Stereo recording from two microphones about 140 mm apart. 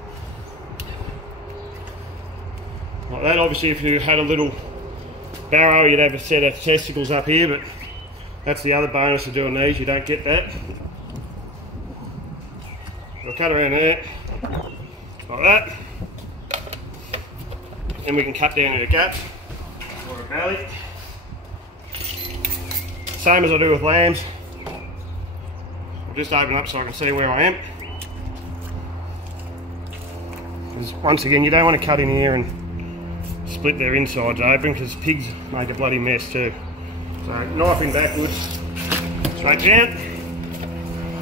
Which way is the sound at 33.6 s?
65° right (ahead or behind).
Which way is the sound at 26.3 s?
50° right (ahead or behind).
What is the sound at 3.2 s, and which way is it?
A man's voice, 50° right (ahead or behind).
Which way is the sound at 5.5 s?
55° right (ahead or behind).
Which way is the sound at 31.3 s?
35° right (ahead or behind).